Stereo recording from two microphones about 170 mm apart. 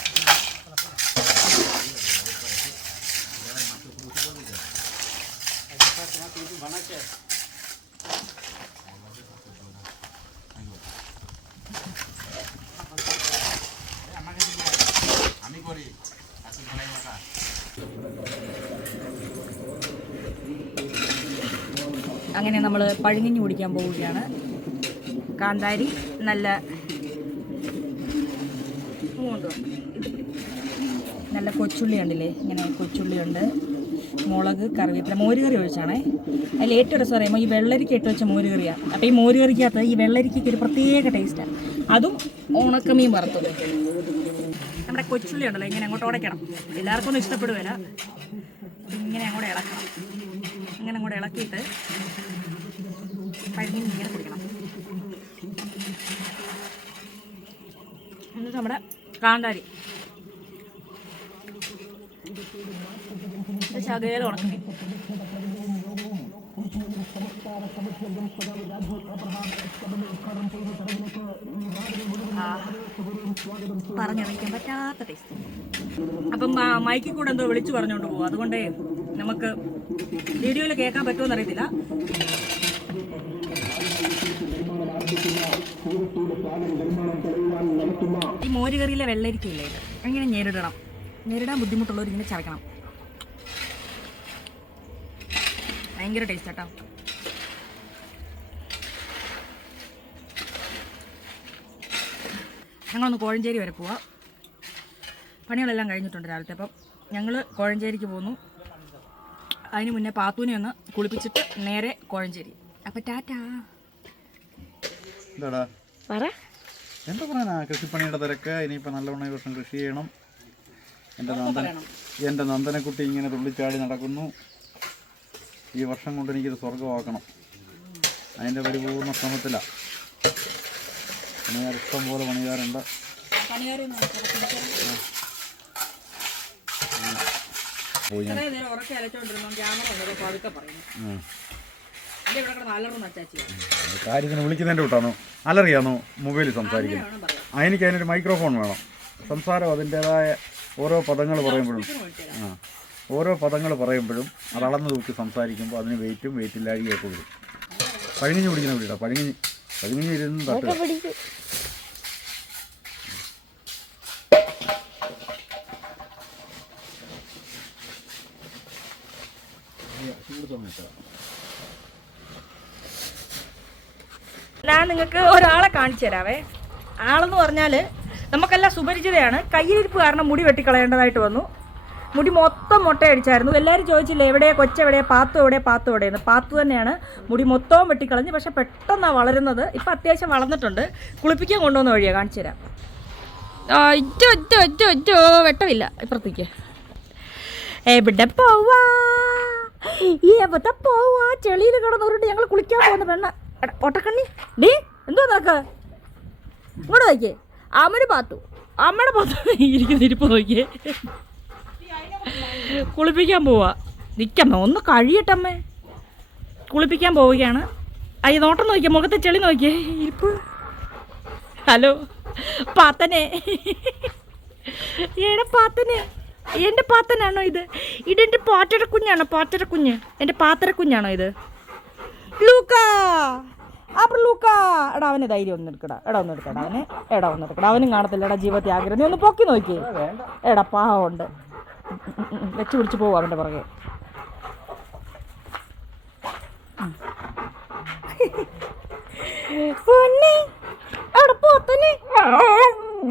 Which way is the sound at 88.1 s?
5° left (ahead or behind).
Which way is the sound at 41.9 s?
40° left (ahead or behind).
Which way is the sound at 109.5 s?
5° left (ahead or behind).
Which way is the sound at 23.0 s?
25° left (ahead or behind).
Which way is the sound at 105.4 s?
5° left (ahead or behind).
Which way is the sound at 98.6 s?
65° left (ahead or behind).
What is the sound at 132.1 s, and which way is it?
Speech, centre (ahead or behind).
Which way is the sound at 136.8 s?
5° right (ahead or behind).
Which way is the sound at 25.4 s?
10° left (ahead or behind).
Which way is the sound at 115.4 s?
Centre (ahead or behind).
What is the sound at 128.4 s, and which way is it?
Speech, 5° left (ahead or behind).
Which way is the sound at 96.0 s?
5° left (ahead or behind).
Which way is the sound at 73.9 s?
Centre (ahead or behind).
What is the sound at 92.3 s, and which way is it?
Speech, 10° left (ahead or behind).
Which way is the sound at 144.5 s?
Centre (ahead or behind).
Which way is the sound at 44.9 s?
5° left (ahead or behind).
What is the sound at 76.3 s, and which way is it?
Speech, centre (ahead or behind).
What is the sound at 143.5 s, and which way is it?
Stir, 90° right.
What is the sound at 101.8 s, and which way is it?
Cutlery, 70° left (ahead or behind).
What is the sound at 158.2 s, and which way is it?
Speech, centre (ahead or behind).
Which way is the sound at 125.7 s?
5° left (ahead or behind).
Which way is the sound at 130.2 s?
90° right.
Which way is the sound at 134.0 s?
90° right.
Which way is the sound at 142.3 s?
90° right.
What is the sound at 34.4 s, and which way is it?
A woman's voice, 35° left (ahead or behind).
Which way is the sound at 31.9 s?
30° left (ahead or behind).